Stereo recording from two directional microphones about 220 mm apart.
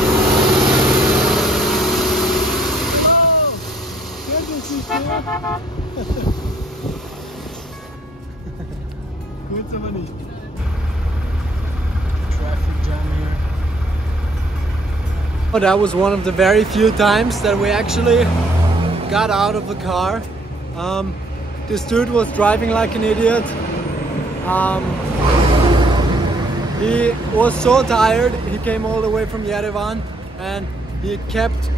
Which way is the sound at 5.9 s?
20° left (ahead or behind).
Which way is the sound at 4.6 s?
Centre (ahead or behind).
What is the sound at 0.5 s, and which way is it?
Vehicle, centre (ahead or behind).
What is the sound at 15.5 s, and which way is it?
Speech, 5° left (ahead or behind).